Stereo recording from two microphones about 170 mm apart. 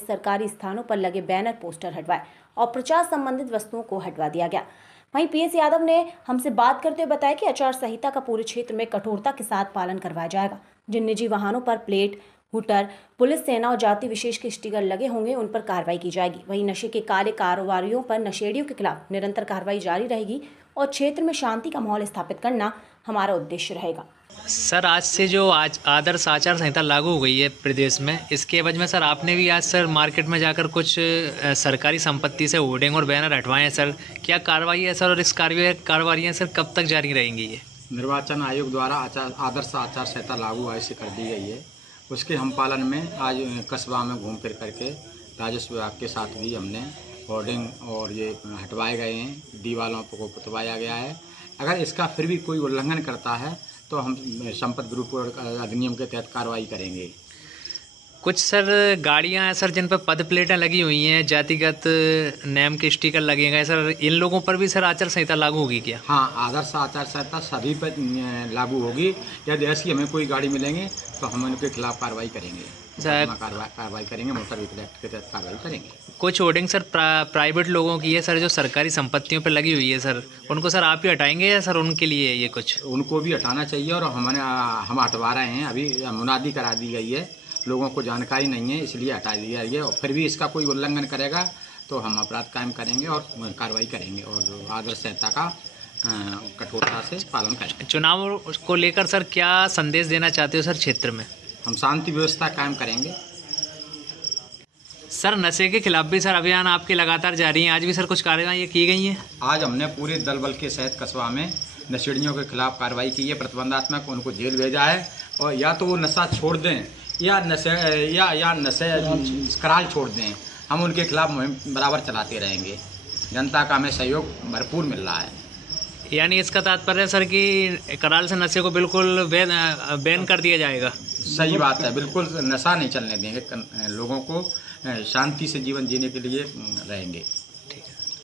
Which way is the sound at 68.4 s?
5° left (ahead or behind).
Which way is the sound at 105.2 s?
Centre (ahead or behind).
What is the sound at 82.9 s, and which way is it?
Speech, 10° left (ahead or behind).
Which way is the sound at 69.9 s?
5° left (ahead or behind).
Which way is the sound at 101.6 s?
10° left (ahead or behind).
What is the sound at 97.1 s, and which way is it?
A man's voice, 5° left (ahead or behind).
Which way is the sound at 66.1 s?
10° left (ahead or behind).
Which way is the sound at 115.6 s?
25° left (ahead or behind).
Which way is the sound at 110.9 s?
10° left (ahead or behind).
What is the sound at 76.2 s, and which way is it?
A man's voice, 5° right (ahead or behind).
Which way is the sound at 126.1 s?
5° right (ahead or behind).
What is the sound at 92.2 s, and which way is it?
Cricket, 10° left (ahead or behind).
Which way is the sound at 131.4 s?
10° left (ahead or behind).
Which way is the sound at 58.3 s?
5° right (ahead or behind).